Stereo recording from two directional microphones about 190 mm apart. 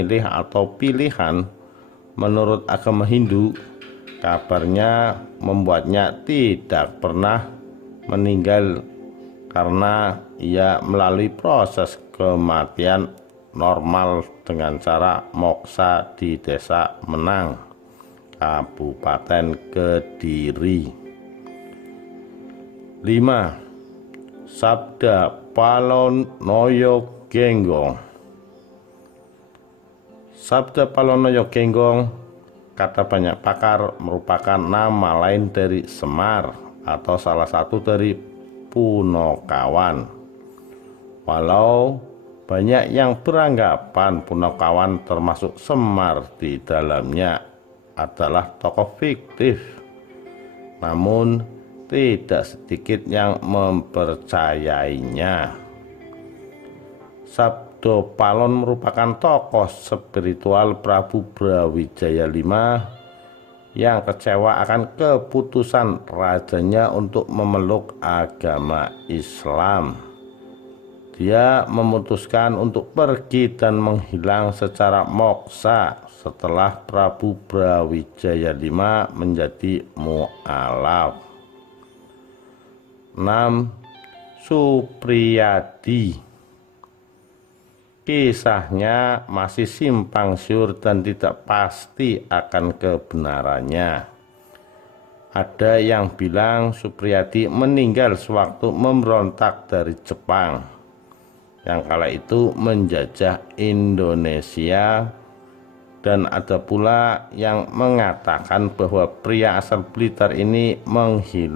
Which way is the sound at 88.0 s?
50° left (ahead or behind).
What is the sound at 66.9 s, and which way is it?
Speech, 45° left (ahead or behind).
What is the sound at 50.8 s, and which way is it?
A man's voice, 45° left (ahead or behind).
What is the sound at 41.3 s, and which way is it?
Speech, 45° left (ahead or behind).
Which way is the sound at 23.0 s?
45° left (ahead or behind).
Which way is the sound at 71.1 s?
45° left (ahead or behind).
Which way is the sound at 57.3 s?
50° left (ahead or behind).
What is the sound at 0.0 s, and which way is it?
Speech, 50° left (ahead or behind).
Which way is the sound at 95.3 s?
45° left (ahead or behind).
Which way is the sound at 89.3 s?
50° left (ahead or behind).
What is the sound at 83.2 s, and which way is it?
Speech, 45° left (ahead or behind).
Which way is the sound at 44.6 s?
50° left (ahead or behind).